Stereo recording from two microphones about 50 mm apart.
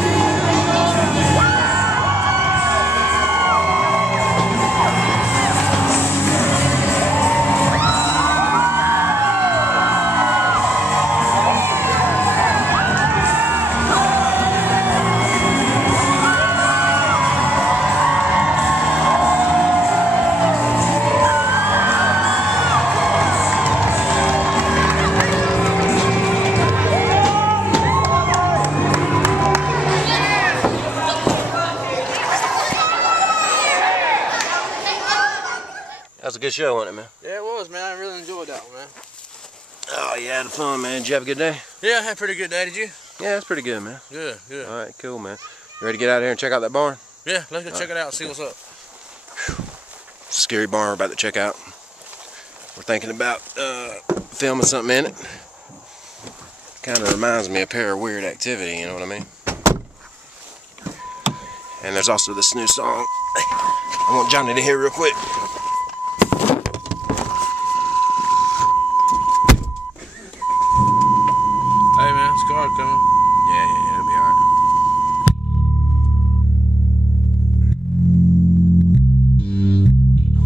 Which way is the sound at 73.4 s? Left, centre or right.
Centre.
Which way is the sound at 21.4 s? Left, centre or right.
Right.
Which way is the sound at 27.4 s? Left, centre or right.
Right.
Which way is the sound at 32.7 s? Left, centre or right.
Right.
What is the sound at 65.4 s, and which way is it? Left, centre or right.
Vehicle, centre.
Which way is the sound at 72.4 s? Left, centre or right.
Centre.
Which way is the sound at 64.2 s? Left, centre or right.
Centre.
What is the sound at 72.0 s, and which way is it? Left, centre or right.
Music, centre.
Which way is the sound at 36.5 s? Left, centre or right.
Centre.